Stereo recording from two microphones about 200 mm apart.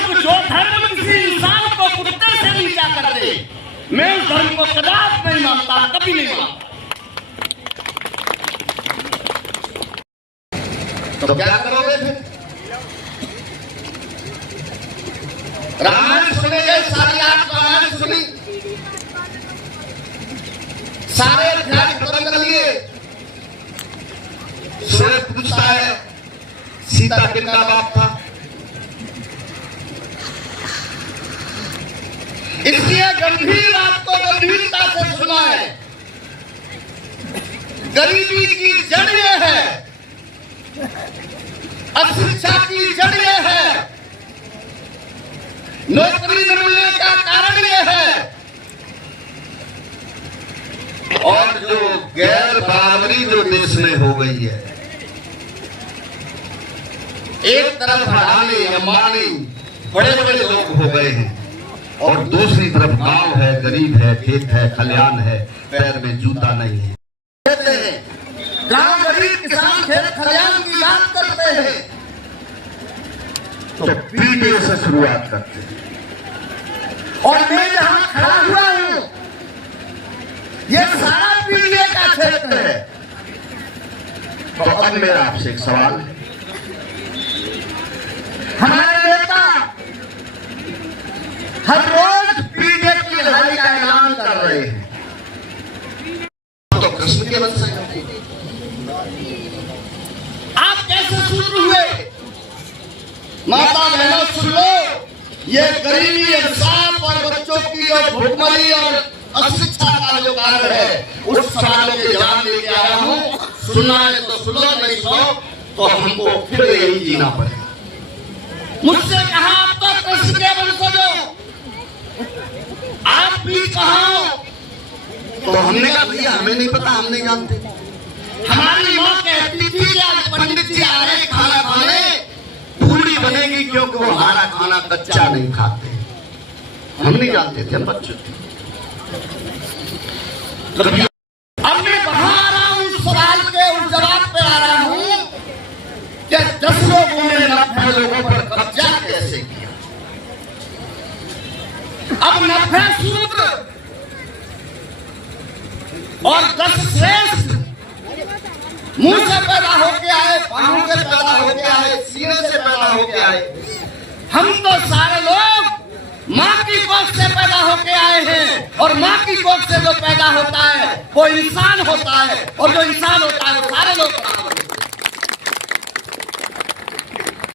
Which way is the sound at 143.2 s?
5° right (ahead or behind).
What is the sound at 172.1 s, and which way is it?
A man's voice, 60° left (ahead or behind).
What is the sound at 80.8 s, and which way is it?
Speech, 45° left (ahead or behind).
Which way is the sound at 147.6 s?
50° left (ahead or behind).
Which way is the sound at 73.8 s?
45° left (ahead or behind).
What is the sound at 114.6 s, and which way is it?
A man's voice, 55° left (ahead or behind).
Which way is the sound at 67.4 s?
45° left (ahead or behind).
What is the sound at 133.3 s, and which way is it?
A man's voice, 55° left (ahead or behind).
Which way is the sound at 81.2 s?
45° left (ahead or behind).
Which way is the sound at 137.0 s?
55° left (ahead or behind).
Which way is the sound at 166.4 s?
60° left (ahead or behind).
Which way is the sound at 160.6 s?
60° left (ahead or behind).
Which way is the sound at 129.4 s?
55° left (ahead or behind).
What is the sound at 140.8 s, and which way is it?
Speech, 5° right (ahead or behind).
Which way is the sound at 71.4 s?
45° left (ahead or behind).